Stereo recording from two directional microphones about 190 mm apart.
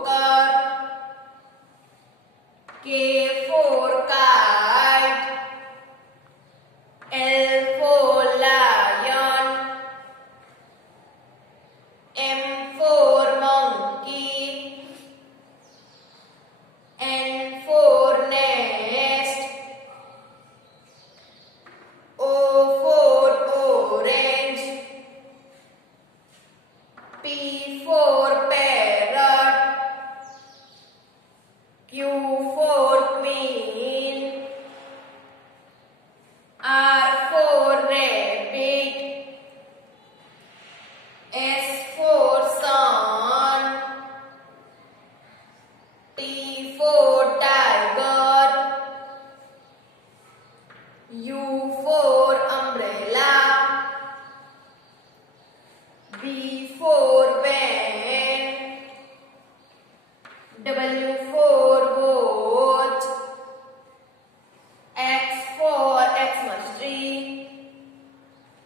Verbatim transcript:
K for kite, L for lion, M for monkey, N for nest, O for orange, P for parrot, Q for queen, R for rabbit, S for sun, T for tiger, U for umbrella, V for van, W for watch, X for Xmas tree,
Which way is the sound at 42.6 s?
25° right (ahead or behind).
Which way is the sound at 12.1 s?
25° right (ahead or behind).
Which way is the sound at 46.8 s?
20° right (ahead or behind).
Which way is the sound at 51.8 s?
15° right (ahead or behind).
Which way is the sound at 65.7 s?
10° right (ahead or behind).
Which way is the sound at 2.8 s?
5° right (ahead or behind).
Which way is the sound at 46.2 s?
20° right (ahead or behind).